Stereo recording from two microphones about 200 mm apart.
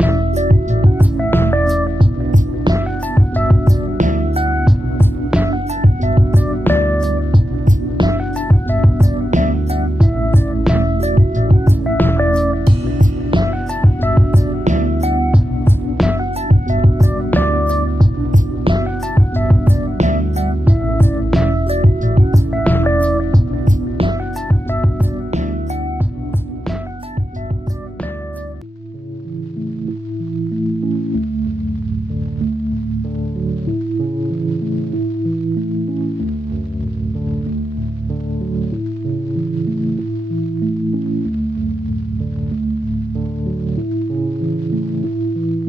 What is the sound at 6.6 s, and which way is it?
Music, 10° left (ahead or behind).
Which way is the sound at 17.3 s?
10° left (ahead or behind).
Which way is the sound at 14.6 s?
35° right (ahead or behind).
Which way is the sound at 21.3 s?
5° right (ahead or behind).